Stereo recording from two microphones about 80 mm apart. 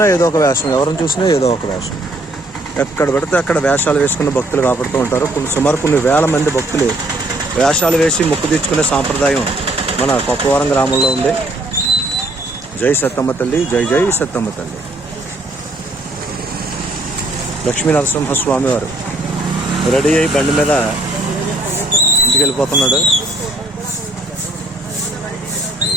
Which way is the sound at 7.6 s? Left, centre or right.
Centre.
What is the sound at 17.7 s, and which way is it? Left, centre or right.
Speech, centre.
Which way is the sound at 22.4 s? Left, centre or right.
Centre.